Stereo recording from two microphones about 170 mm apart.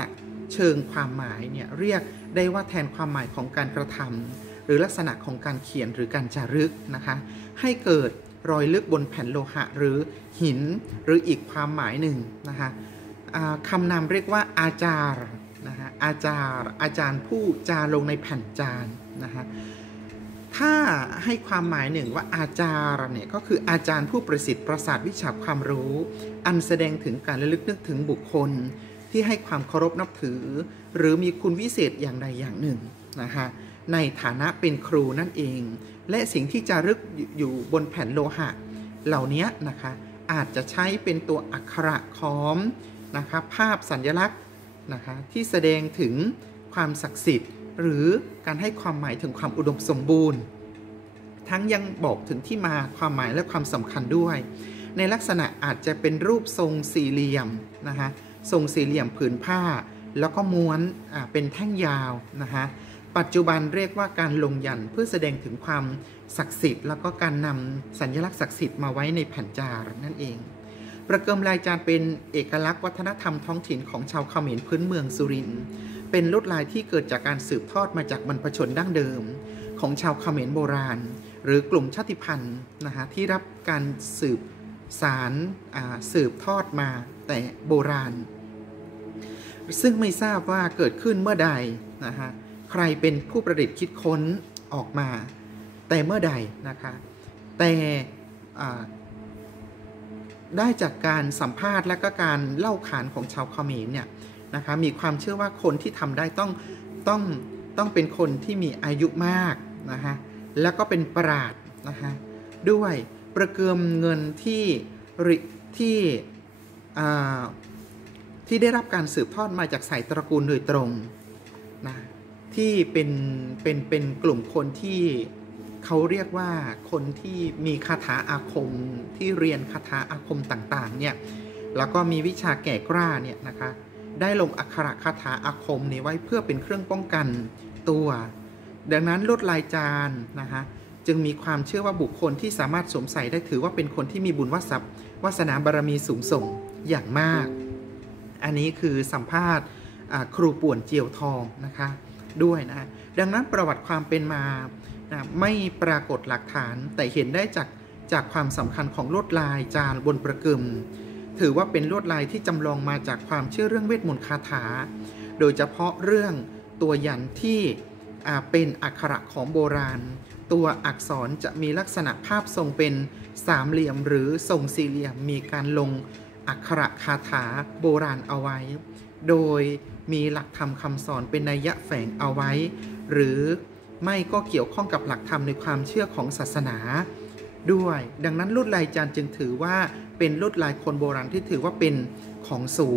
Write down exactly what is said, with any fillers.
เชิงความหมายเนี่ยเรียกได้ว่าแทนความหมายของการกระทำหรือลักษณะของการเขียนหรือการจารึกนะคะให้เกิดรอยลึกบนแผ่นโลหะหรือหินหรืออีกความหมายหนึ่งนะคะคำนามเรียกว่าอาจารย์นะคะอาจารย์อาจารย์ผู้จาลงในแผ่นจานนะคะถ้าให้ความหมายหนึ่งว่าอาจารย์เนี่ยก็คืออาจารย์ผู้ประสิทธิ์ประสาทวิชาความรู้อันแสดงถึงการระลึกนึกถึงบุคคลที่ให้ความเคารพนับถือหรือมีคุณวิเศษอย่างใดอย่างหนึ่งนะคะในฐานะเป็นครูนั่นเองและสิ่งที่จารึกอยู่บนแผ่นโลหะเหล่านี้นะคะอาจจะใช้เป็นตัวอักขระค้อมนะคะภาพสัญลักษณ์นะคะที่แสดงถึงความศักดิ์สิทธิ์หรือการให้ความหมายถึงความอุดมสมบูรณ์ทั้งยังบอกถึงที่มาความหมายและความสำคัญด้วยในลักษณะอาจจะเป็นรูปทรงสี่เหลี่ยมนะคะทรงสี่เหลี่ยมผืนผ้าแล้วก็ม้วนเป็นแท่งยาวนะคะปัจจุบันเรียกว่าการลงยันต์เพื่อแสดงถึงความศักดิ์สิทธิ์แล้วก็การนำสัญลักษณ์ศักดิ์สิทธิ์มาไว้ในแผ่นจารึกนั่นเองประเกิมลายจานเป็นเอกลักษณ์วัฒนธรรมท้องถิ่นของชาวเขมรพื้นเมืองสุรินทร์เป็นลวดลายที่เกิดจากการสืบทอดมาจากบรรพชนดั้งเดิมของชาวเขมรโบราณหรือกลุ่มชาติพันธุ์นะคะที่รับการสืบสารสืบทอดมาแต่โบราณซึ่งไม่ทราบว่าเกิดขึ้นเมื่อใดนะคะใครเป็นผู้ประดิษฐ์คิดค้นออกมาแต่เมื่อใดนะคะแต่ได้จากการสัมภาษณ์และก็การเล่าขานของชาวเขมรเนี่ยนะคะมีความเชื่อว่าคนที่ทำได้ต้องต้องต้องเป็นคนที่มีอายุมากนะคะแล้วก็เป็นปราชญ์นะคะด้วยประเกิมเงินที่ที่ที่ได้รับการสืบทอดมาจากสายตระกูลโดยตรงนะที่เป็นเป็นเป็นกลุ่มคนที่เขาเรียกว่าคนที่มีคาถาอาคมที่เรียนคาถาอาคมต่างๆเนี่ยแล้วก็มีวิชาแก่กล้าเนี่ยนะคะได้ลงอักขระคาถาอาคมนี้ไว้เพื่อเป็นเครื่องป้องกันตัวดังนั้นลวดลายจานนะคะจึงมีความเชื่อว่าบุคคลที่สามารถสวมใส่ได้ถือว่าเป็นคนที่มีบุญวาสนาบารมีสูงส่งอย่างมากอันนี้คือสัมภาษณ์ครูป่วนเจียวทองนะคะด้วยนะดังนั้นประวัติความเป็นมานะไม่ปรากฏหลักฐานแต่เห็นได้จากจากความสำคัญของลวดลายจานบนประกึมถือว่าเป็นลวดลายที่จำลองมาจากความเชื่อเรื่องเวทมนต์คาถาโดยเฉพาะเรื่องตัวยันที่เป็นอักขระของโบราณตัวอักษรจะมีลักษณะภาพทรงเป็นสามเหลี่ยมหรือทรงสี่เหลี่ยมมีการลงอักขระคาถาโบราณเอาไว้โดยมีหลักธรรมคำสอนเป็นนัยยะแฝงเอาไว้หรือไม่ก็เกี่ยวข้องกับหลักธรรมในความเชื่อของศาสนาด้วยดังนั้นลวดลายจานจึงถือว่าเป็นลวดลายคนโบราณที่ถือว่าเป็นของสูง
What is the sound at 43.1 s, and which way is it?
Speech, 10° left (ahead or behind).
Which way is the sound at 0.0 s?
10° left (ahead or behind).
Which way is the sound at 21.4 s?
15° left (ahead or behind).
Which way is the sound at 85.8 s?
10° left (ahead or behind).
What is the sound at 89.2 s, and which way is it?
Speech, 10° left (ahead or behind).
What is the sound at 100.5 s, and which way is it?
Speech, 10° left (ahead or behind).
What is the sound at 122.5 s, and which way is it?
A woman's voice, 15° left (ahead or behind).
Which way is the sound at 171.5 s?
10° left (ahead or behind).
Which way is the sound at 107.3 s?
10° left (ahead or behind).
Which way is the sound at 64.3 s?
10° left (ahead or behind).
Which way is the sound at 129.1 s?
10° left (ahead or behind).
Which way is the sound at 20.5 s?
15° left (ahead or behind).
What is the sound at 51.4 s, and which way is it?
Speech, 10° left (ahead or behind).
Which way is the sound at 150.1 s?
10° left (ahead or behind).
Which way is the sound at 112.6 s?
10° left (ahead or behind).